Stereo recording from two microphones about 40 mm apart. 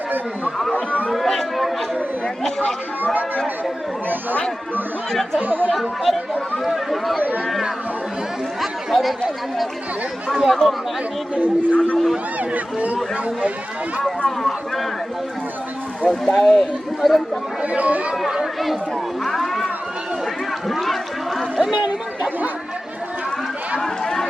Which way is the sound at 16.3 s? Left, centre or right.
Centre.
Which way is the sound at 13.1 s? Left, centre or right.
Right.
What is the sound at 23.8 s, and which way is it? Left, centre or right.
Chatter, centre.